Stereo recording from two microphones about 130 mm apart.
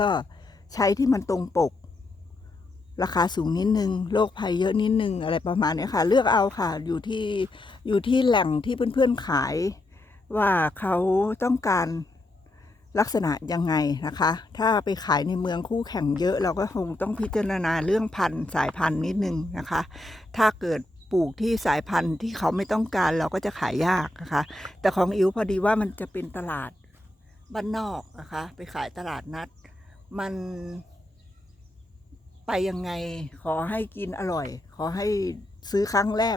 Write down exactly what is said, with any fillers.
ก็ใช้ที่มันตรงปกราคาสูงนิดนึงโรคภัยเยอะนิดนึงอะไรประมาณนี้ค่ะเลือกเอาค่ะอยู่ที่อยู่ที่แหล่งที่เพื่อนๆขายว่าเขาต้องการลักษณะยังไงนะคะถ้าไปขายในเมืองคู่แข่งเยอะเราก็คงต้องพิจารณาเรื่องพันธุ์สายพันธุ์นิดนึงนะคะถ้าเกิดปลูกที่สายพันธุ์ที่เขาไม่ต้องการเราก็จะขายยากนะคะแต่ของอิ๋วพอดีว่ามันจะเป็นตลาดบ้านนอกนะคะไปขายตลาดนัดมันไปยังไงขอให้กินอร่อยขอให้ซื้อครั้งแรก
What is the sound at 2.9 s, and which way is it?
Speech, 30° left (ahead or behind).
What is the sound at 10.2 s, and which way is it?
Speech, 15° left (ahead or behind).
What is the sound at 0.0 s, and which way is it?
Speech, 35° left (ahead or behind).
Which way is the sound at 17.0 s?
10° left (ahead or behind).